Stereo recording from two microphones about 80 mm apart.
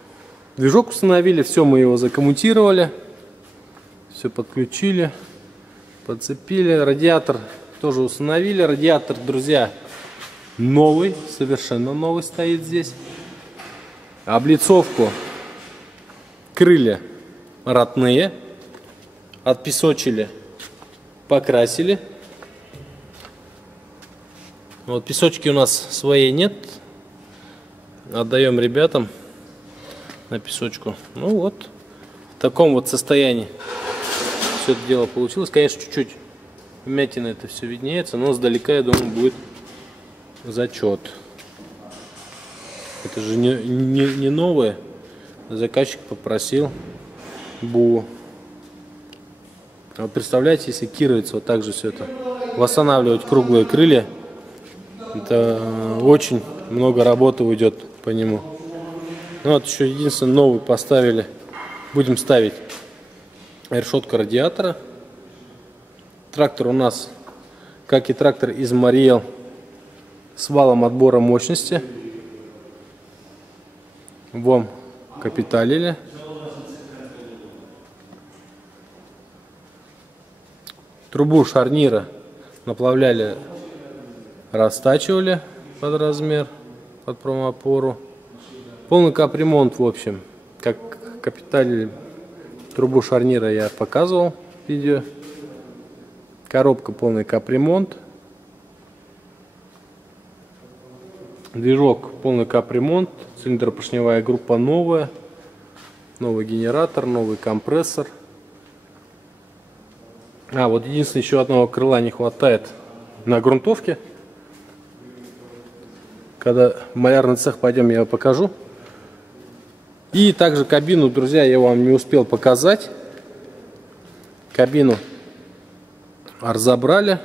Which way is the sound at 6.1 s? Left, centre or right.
Centre.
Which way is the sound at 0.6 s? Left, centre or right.
Centre.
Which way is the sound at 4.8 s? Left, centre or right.
Right.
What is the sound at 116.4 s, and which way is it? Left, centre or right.
Speech, right.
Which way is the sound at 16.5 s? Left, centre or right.
Centre.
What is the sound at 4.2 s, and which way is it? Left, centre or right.
A man's voice, centre.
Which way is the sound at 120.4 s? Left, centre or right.
Centre.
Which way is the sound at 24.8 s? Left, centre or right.
Centre.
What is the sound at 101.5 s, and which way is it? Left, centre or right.
Speech, centre.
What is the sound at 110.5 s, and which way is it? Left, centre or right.
Speech, centre.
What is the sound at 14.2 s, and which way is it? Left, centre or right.
A man's voice, centre.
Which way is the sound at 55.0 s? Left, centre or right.
Centre.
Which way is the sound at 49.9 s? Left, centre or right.
Centre.